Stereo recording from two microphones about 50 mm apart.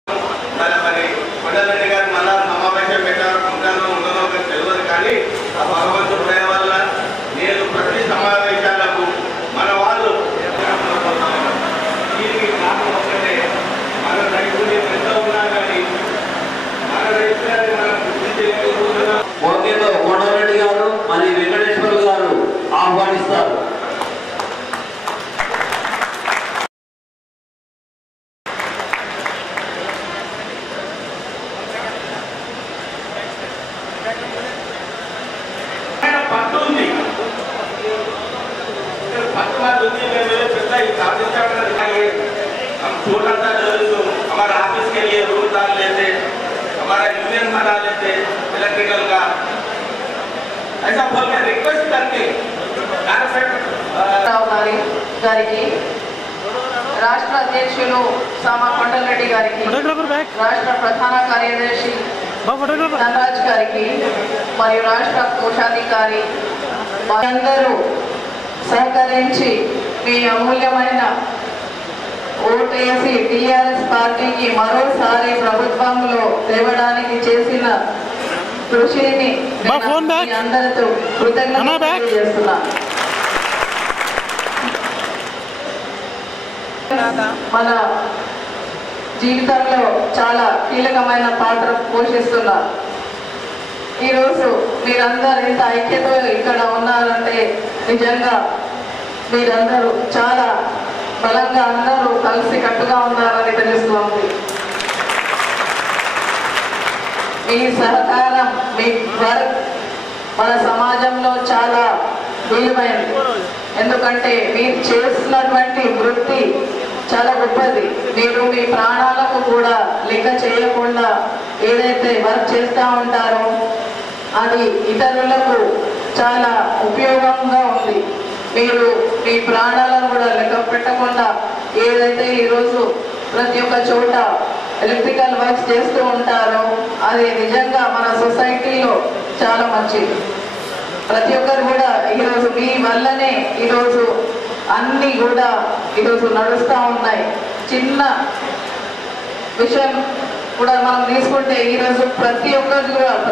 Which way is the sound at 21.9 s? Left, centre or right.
Centre.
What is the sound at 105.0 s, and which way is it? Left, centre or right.
Applause, centre.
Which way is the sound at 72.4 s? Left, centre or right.
Centre.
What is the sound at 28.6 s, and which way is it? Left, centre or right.
Applause, centre.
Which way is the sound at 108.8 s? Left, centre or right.
Centre.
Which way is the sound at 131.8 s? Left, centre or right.
Centre.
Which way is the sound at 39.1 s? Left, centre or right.
Centre.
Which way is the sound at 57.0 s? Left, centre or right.
Centre.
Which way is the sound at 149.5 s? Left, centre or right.
Centre.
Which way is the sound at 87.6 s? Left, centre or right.
Centre.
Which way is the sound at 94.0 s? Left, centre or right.
Centre.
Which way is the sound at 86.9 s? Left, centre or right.
Centre.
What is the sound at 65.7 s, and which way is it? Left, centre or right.
A woman's voice, centre.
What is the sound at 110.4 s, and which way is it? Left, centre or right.
A woman's voice, centre.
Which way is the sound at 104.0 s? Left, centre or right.
Centre.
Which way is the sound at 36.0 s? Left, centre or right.
Centre.